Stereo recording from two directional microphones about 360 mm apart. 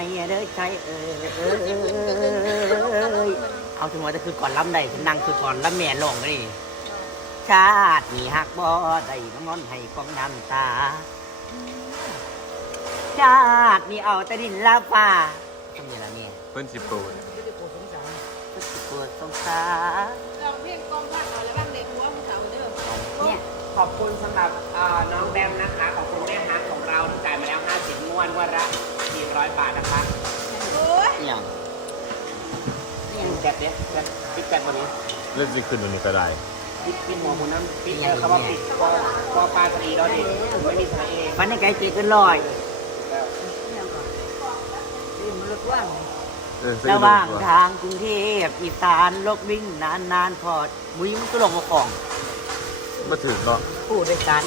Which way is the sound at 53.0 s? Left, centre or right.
Centre.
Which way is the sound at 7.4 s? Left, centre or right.
Centre.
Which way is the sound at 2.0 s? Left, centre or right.
Left.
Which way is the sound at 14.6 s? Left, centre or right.
Centre.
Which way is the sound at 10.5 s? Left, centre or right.
Centre.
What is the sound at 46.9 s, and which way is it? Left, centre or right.
Speech, centre.